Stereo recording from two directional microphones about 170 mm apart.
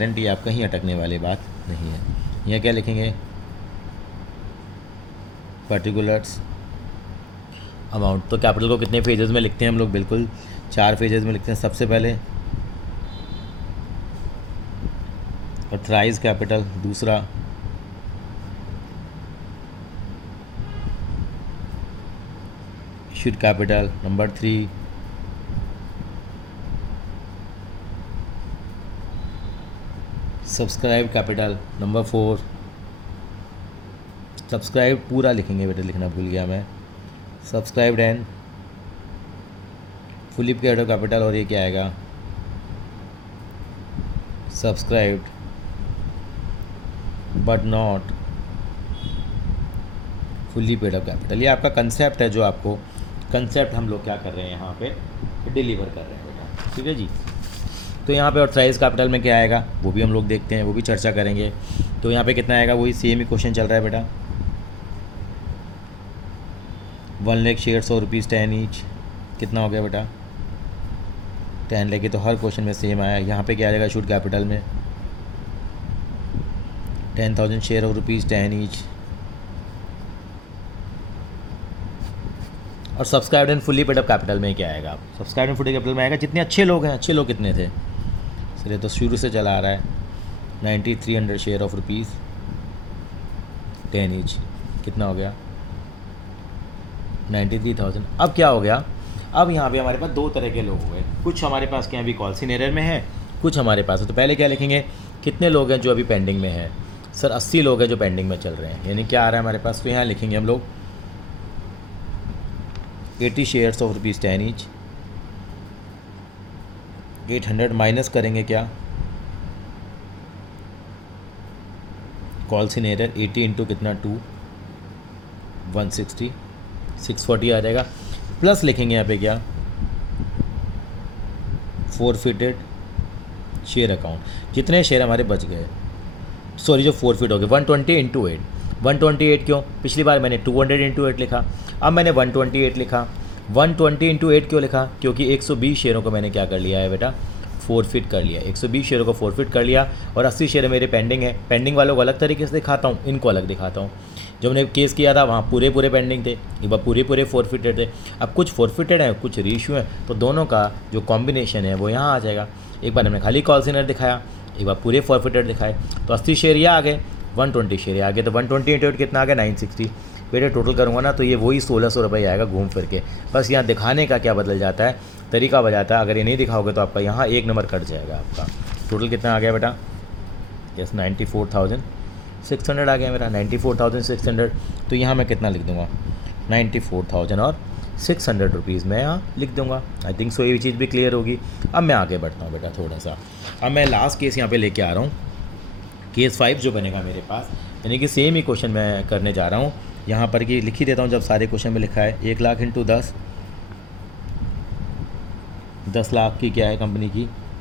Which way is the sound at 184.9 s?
30° left (ahead or behind).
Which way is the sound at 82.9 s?
30° left (ahead or behind).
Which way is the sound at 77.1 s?
40° left (ahead or behind).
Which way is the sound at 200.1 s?
50° left (ahead or behind).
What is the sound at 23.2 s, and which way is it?
Speech, 40° left (ahead or behind).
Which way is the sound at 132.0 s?
35° left (ahead or behind).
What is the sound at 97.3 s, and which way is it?
Speech, 30° left (ahead or behind).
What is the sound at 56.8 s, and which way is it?
Speech, 25° left (ahead or behind).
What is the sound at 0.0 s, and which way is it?
Speech, 40° left (ahead or behind).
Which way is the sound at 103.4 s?
30° left (ahead or behind).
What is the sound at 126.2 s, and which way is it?
Speech, 30° left (ahead or behind).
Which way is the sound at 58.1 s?
25° left (ahead or behind).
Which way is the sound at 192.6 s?
40° left (ahead or behind).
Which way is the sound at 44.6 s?
35° left (ahead or behind).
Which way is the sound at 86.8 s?
30° left (ahead or behind).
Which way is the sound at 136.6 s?
35° left (ahead or behind).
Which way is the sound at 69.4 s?
35° left (ahead or behind).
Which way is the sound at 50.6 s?
35° left (ahead or behind).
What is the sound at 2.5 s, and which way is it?
Speech, 35° left (ahead or behind).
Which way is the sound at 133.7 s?
35° left (ahead or behind).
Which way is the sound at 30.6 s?
35° left (ahead or behind).